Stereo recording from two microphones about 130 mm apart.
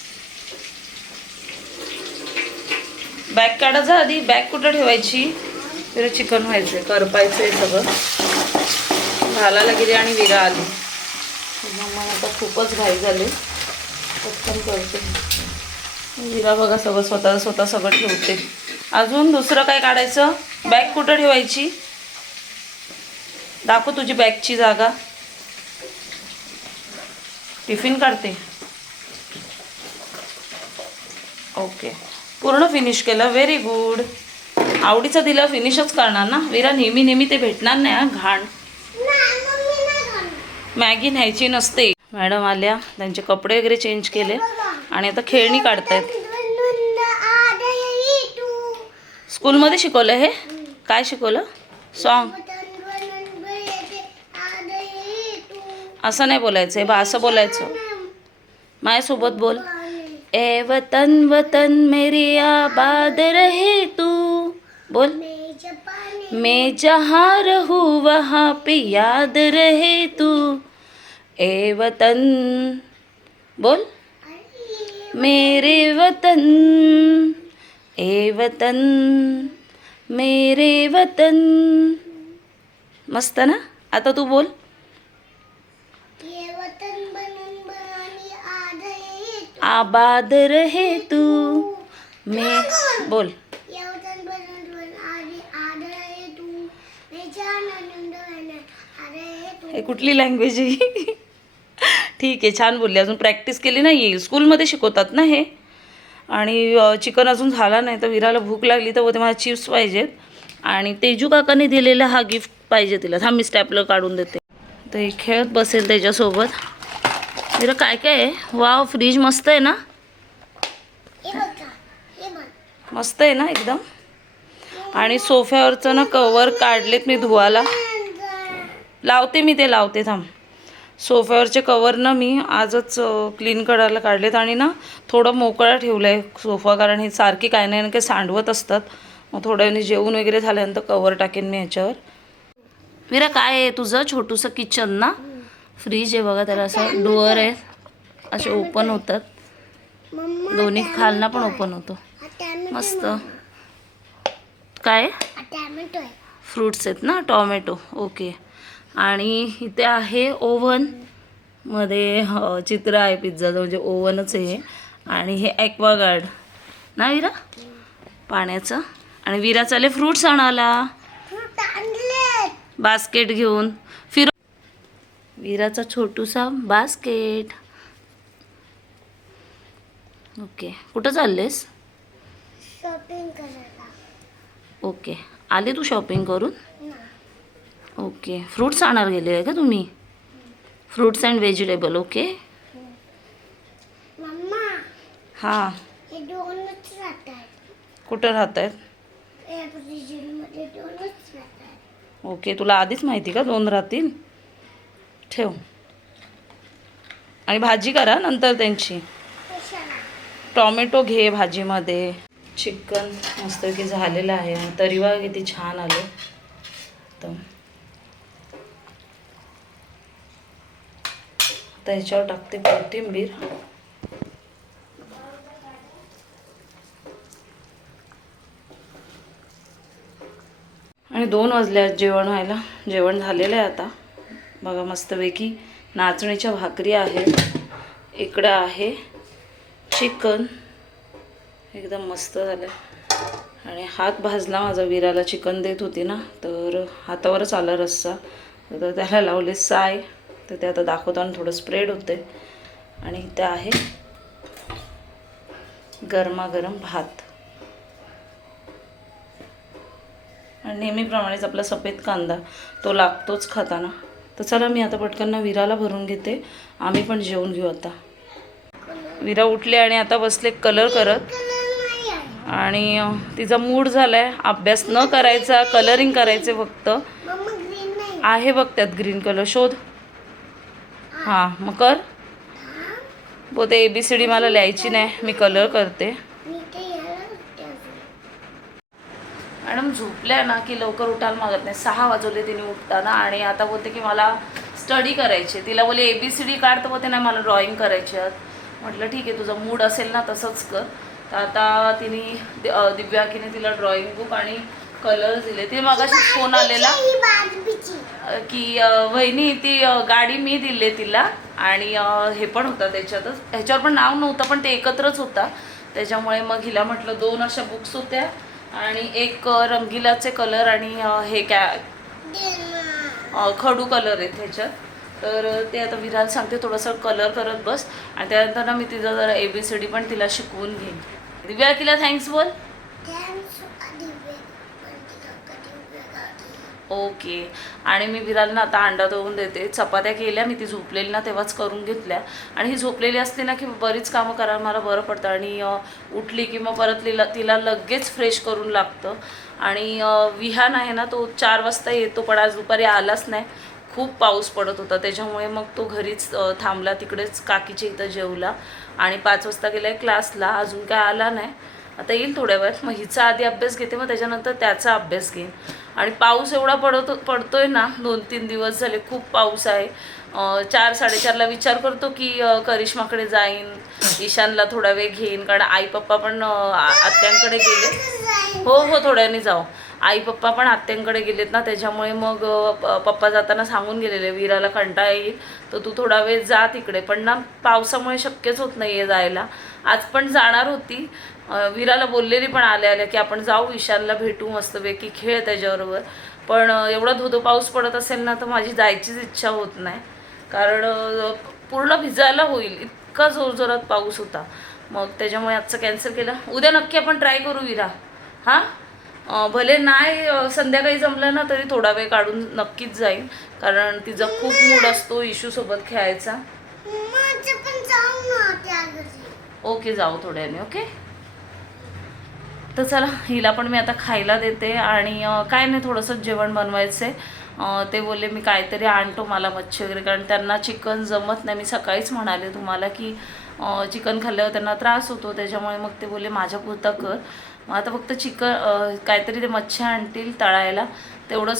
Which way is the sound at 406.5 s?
5° left (ahead or behind).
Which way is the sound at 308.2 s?
15° left (ahead or behind).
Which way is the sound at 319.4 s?
5° left (ahead or behind).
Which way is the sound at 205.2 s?
5° left (ahead or behind).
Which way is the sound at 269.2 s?
10° right (ahead or behind).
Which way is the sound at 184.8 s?
10° left (ahead or behind).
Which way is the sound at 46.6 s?
10° right (ahead or behind).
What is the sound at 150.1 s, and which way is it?
A child's voice, 65° left (ahead or behind).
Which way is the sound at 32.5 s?
Centre (ahead or behind).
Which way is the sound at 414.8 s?
10° right (ahead or behind).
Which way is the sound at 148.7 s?
15° left (ahead or behind).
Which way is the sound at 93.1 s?
Centre (ahead or behind).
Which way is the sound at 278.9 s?
10° right (ahead or behind).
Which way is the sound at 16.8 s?
15° left (ahead or behind).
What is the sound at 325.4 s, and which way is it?
A woman's voice, centre (ahead or behind).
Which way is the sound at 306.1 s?
25° right (ahead or behind).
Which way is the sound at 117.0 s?
15° right (ahead or behind).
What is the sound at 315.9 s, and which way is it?
A woman's voice, 5° left (ahead or behind).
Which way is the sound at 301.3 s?
5° left (ahead or behind).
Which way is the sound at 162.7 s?
15° left (ahead or behind).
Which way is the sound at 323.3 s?
5° left (ahead or behind).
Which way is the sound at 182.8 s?
55° left (ahead or behind).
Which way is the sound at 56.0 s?
Centre (ahead or behind).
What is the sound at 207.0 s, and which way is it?
Speech, 5° left (ahead or behind).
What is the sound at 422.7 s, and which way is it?
A woman's voice, 10° right (ahead or behind).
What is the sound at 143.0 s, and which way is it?
A woman's voice, 5° left (ahead or behind).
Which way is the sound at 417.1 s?
90° right.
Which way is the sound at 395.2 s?
5° right (ahead or behind).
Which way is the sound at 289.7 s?
10° left (ahead or behind).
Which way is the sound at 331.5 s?
5° left (ahead or behind).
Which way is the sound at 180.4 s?
5° left (ahead or behind).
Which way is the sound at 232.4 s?
Centre (ahead or behind).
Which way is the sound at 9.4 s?
5° right (ahead or behind).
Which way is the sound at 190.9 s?
10° left (ahead or behind).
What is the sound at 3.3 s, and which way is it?
Speech, 5° left (ahead or behind).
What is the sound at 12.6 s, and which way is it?
Frying, 20° left (ahead or behind).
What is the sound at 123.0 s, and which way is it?
Speech, centre (ahead or behind).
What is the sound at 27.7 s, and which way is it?
Speech, 5° left (ahead or behind).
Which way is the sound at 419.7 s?
5° left (ahead or behind).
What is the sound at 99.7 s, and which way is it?
A woman's voice, centre (ahead or behind).